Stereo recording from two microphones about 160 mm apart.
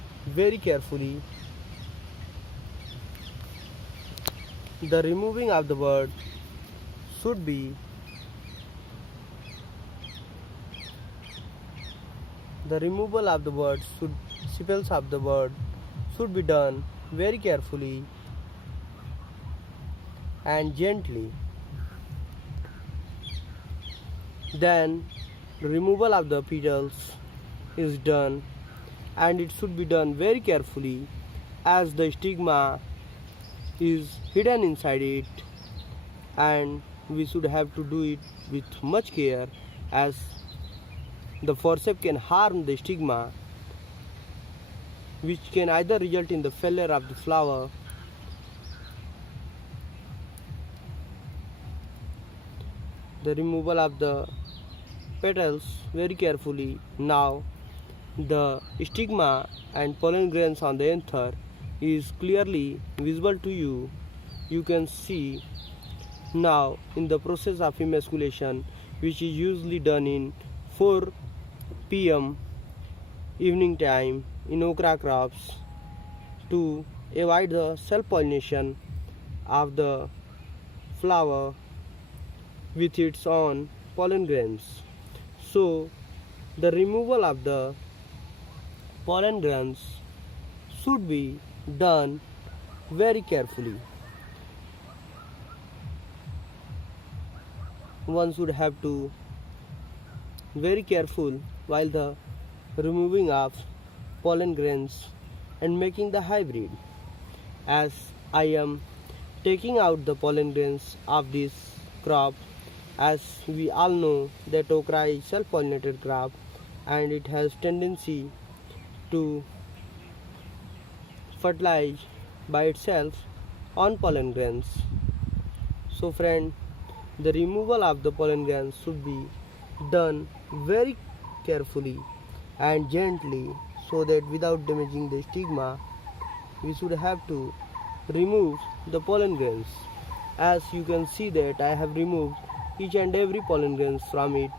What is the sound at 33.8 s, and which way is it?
Speech, 35° left (ahead or behind).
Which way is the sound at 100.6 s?
45° left (ahead or behind).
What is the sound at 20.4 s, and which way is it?
Speech, 30° left (ahead or behind).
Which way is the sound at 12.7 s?
25° left (ahead or behind).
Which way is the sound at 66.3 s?
40° left (ahead or behind).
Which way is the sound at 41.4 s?
40° left (ahead or behind).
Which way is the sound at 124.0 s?
40° left (ahead or behind).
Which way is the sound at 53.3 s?
35° left (ahead or behind).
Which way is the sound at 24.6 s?
35° left (ahead or behind).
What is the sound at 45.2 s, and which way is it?
Speech, 40° left (ahead or behind).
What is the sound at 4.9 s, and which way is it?
Speech, 25° left (ahead or behind).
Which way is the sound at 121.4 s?
40° left (ahead or behind).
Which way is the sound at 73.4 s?
45° left (ahead or behind).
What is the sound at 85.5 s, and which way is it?
Speech, 40° left (ahead or behind).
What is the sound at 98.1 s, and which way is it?
Speech, 35° left (ahead or behind).